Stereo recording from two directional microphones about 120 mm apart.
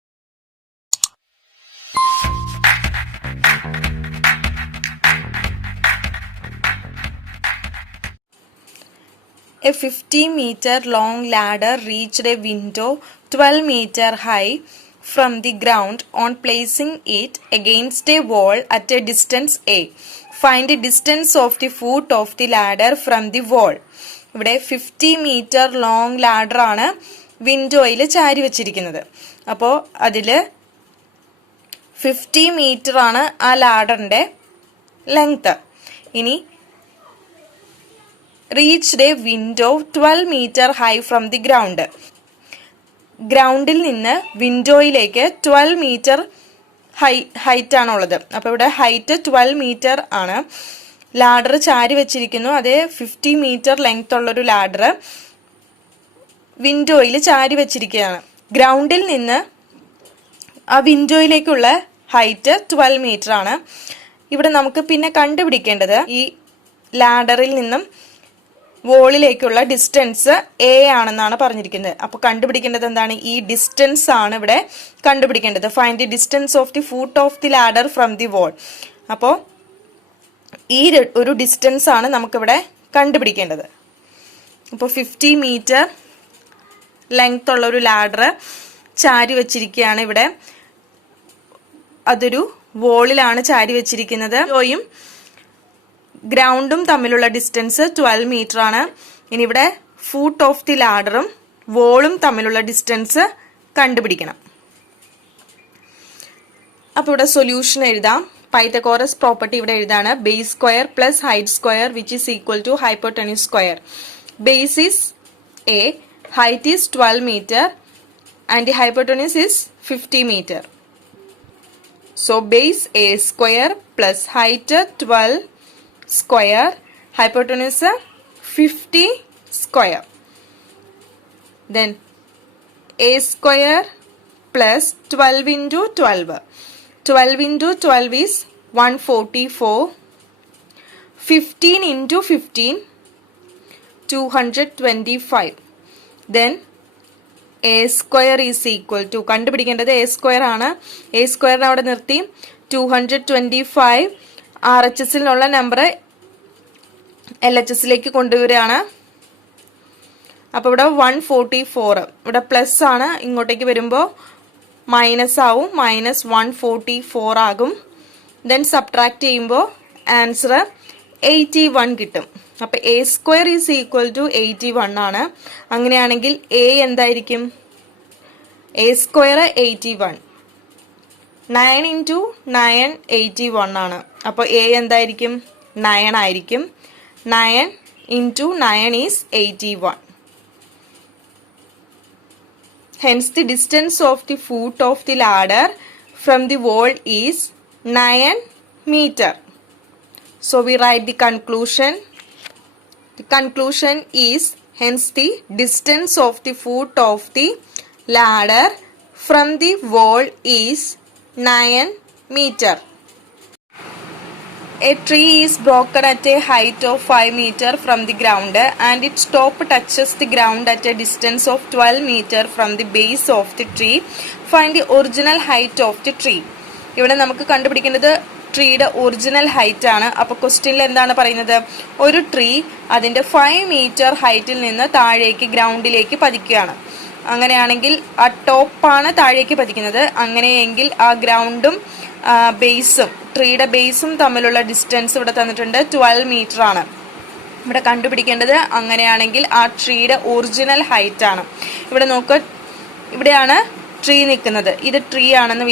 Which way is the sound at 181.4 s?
25° left (ahead or behind).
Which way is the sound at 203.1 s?
30° left (ahead or behind).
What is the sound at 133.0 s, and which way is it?
Speech, 20° left (ahead or behind).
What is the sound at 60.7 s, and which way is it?
A woman's voice, 15° left (ahead or behind).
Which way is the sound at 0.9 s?
Centre (ahead or behind).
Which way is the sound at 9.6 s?
20° left (ahead or behind).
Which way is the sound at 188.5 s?
15° left (ahead or behind).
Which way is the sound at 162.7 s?
15° left (ahead or behind).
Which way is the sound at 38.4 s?
20° left (ahead or behind).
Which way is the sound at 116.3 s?
20° left (ahead or behind).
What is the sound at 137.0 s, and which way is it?
Speech, 20° left (ahead or behind).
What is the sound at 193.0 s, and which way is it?
A woman's voice, 20° left (ahead or behind).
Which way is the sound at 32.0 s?
20° left (ahead or behind).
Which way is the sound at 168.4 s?
20° left (ahead or behind).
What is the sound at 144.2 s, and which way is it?
A woman's voice, 20° left (ahead or behind).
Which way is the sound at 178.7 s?
20° left (ahead or behind).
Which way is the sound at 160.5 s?
20° left (ahead or behind).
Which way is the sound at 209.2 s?
25° left (ahead or behind).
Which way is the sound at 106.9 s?
30° left (ahead or behind).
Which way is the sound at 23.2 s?
20° left (ahead or behind).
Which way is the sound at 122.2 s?
25° left (ahead or behind).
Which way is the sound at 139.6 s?
15° left (ahead or behind).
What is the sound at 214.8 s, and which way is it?
A woman's voice, 20° left (ahead or behind).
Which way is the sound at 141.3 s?
20° left (ahead or behind).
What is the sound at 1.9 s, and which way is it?
Jingle, 15° left (ahead or behind).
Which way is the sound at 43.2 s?
15° left (ahead or behind).